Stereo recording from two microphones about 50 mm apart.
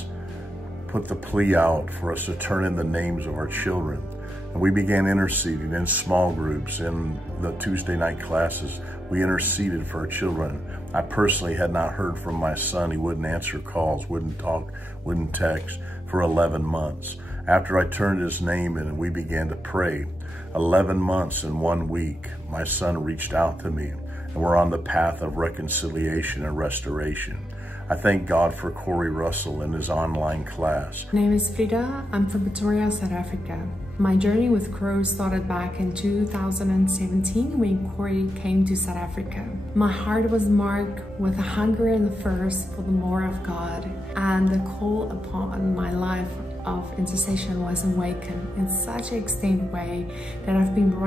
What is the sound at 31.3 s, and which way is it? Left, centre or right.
A woman's voice, centre.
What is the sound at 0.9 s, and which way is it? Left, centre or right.
Speech, right.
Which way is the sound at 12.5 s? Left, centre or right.
Right.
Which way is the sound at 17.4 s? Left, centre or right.
Right.